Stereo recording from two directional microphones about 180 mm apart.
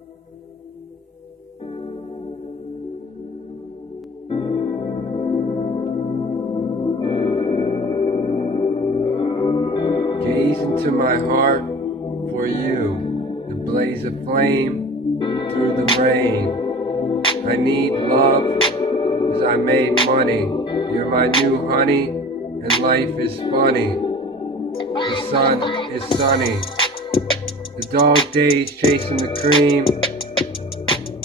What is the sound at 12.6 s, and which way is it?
Music, 25° left (ahead or behind).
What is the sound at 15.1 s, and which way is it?
Music, 25° left (ahead or behind).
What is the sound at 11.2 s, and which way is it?
Music, 55° right (ahead or behind).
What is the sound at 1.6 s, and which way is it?
Music, 30° left (ahead or behind).